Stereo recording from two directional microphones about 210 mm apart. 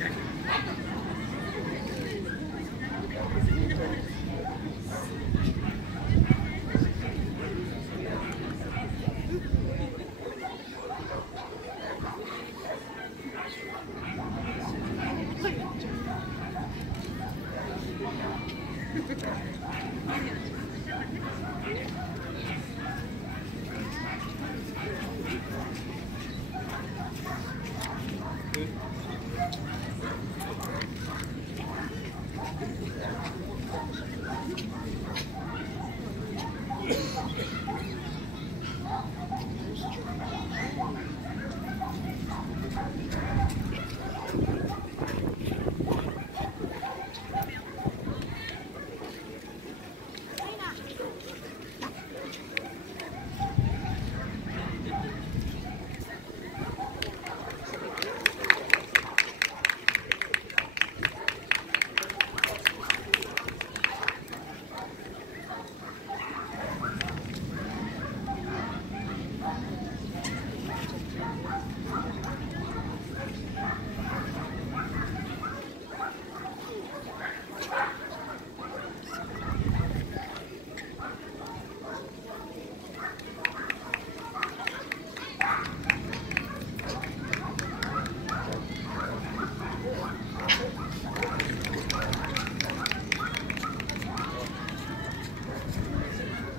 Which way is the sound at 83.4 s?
50° right (ahead or behind).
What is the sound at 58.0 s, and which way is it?
Run, 55° right (ahead or behind).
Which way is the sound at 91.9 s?
35° right (ahead or behind).